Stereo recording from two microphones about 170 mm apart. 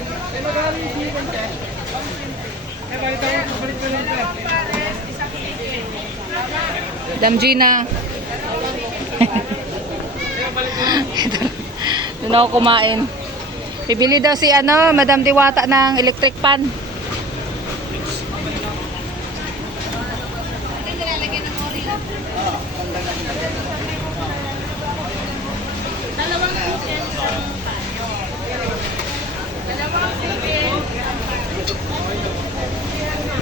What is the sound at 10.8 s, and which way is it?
A man's voice, 25° right (ahead or behind).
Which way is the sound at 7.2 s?
65° right (ahead or behind).